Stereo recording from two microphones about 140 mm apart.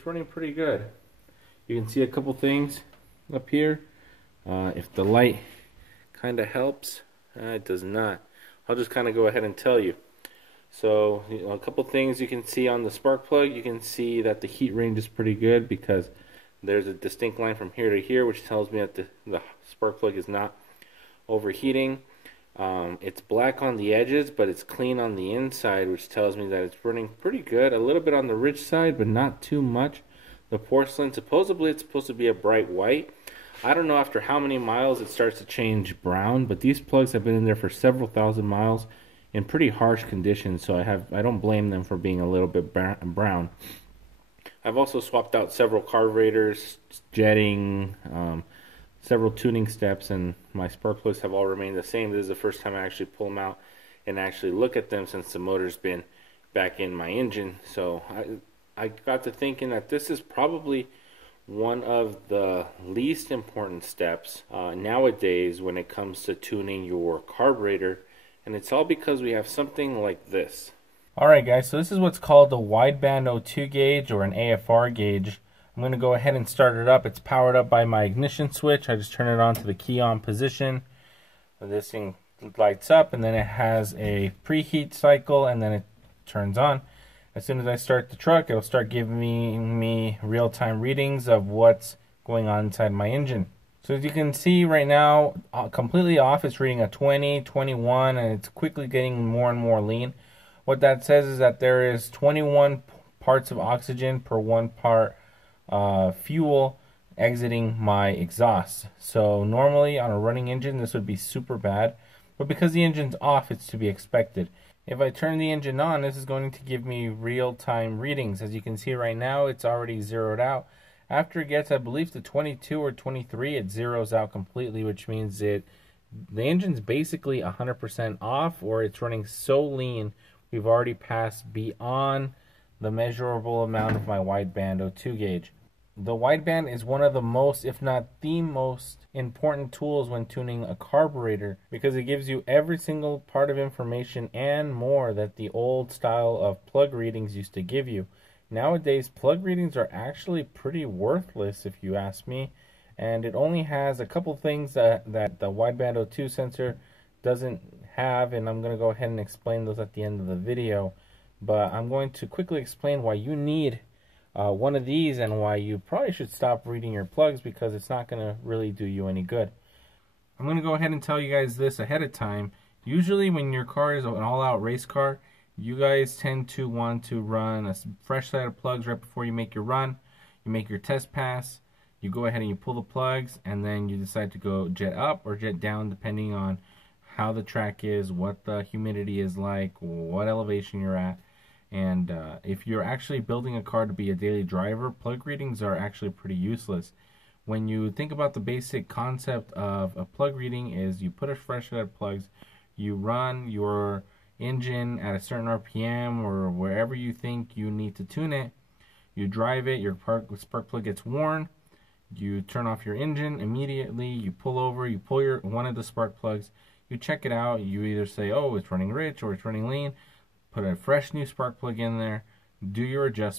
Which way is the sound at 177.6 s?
20° right (ahead or behind).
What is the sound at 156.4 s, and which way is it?
Speech, 10° right (ahead or behind).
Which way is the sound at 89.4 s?
5° right (ahead or behind).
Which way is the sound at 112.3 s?
Centre (ahead or behind).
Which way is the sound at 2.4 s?
40° right (ahead or behind).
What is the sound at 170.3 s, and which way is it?
Speech, centre (ahead or behind).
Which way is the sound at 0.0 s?
15° left (ahead or behind).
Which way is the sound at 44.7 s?
50° right (ahead or behind).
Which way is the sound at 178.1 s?
5° left (ahead or behind).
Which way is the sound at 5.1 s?
90° right.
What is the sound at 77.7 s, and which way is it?
Speech, 35° left (ahead or behind).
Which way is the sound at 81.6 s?
5° right (ahead or behind).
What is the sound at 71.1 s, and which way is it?
Speech, 5° right (ahead or behind).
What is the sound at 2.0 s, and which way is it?
Speech, 25° right (ahead or behind).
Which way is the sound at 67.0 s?
60° right (ahead or behind).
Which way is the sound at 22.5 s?
55° right (ahead or behind).